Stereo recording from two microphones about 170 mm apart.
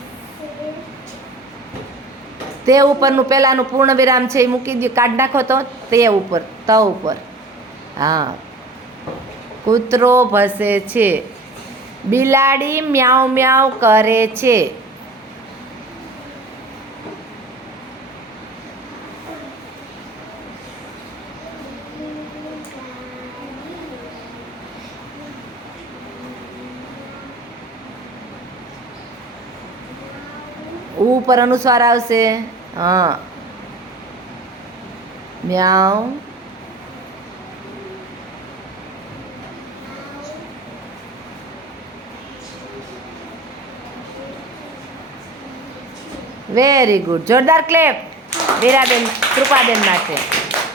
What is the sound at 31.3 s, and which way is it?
A woman's voice, 20° right (ahead or behind).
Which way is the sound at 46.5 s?
20° right (ahead or behind).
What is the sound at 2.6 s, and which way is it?
A woman's voice, 20° right (ahead or behind).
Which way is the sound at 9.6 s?
15° right (ahead or behind).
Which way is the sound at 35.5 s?
20° right (ahead or behind).